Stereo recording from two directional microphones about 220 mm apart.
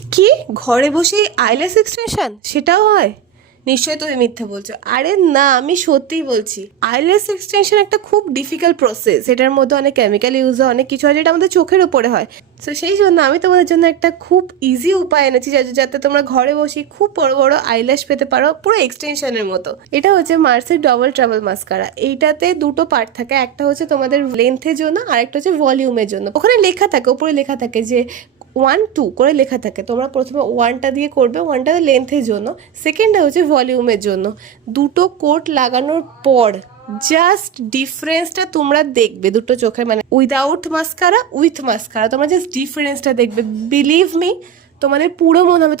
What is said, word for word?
কি ঘরে বসেই আইল্যাশ এক্সটেনশন সেটাও হয়? নিশ্চয়ই তুমি মিথ্যে বলছো। আরে না, আমি সত্যিই বলছি। আইল্যাশ এক্সটেনশন একটা খুব ডিফিকাল্ট প্রসেস, এটার মধ্যে অনেক কেমিক্যাল ইউজ হয়, অনেক কিছু হয় যেটা আমাদের চোখের উপরে হয়। তো সেই জন্য আমি তোমাদের জন্য একটা খুব ইজি উপায় এনেছি যাতে তোমরা ঘরে বসে খুব বড় বড় আইল্যাশ পেতে পারো, পুরো এক্সটেনশনের মতো। এটা হচ্ছে মার্সের ডবল ট্রাভেল মাস্কারা। এইটাতে দুটো পার্ট থাকে, একটা হচ্ছে তোমাদের লেন্থের জন্য আর একটা হচ্ছে ভলিউমের জন্য। ওখানে লেখা থাকে, উপরে লেখা থাকে যে ওয়ান টু করে লেখা থাকে। তোমরা প্রথমে ওয়ানটা দিয়ে করবে, ওয়ানটা লেন্থের জন্য, সেকেন্ডটা হচ্ছে ভলিউমের জন্য। দুটো কোট লাগানোর পর জাস্ট ডিফারেন্সটা তোমরা দেখবে দুটো চোখে, মানে উইদাউট মাস্কারা উইথ মাস্কারা তোমরা জাস্ট ডিফারেন্সটা দেখবে। বিলিভ মি, তোমাদের পুরো মনে হবে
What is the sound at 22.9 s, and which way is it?
Speech, 45° right (ahead or behind).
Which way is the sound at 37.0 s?
40° right (ahead or behind).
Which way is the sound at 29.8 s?
25° right (ahead or behind).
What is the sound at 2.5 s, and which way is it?
A woman's voice, 45° right (ahead or behind).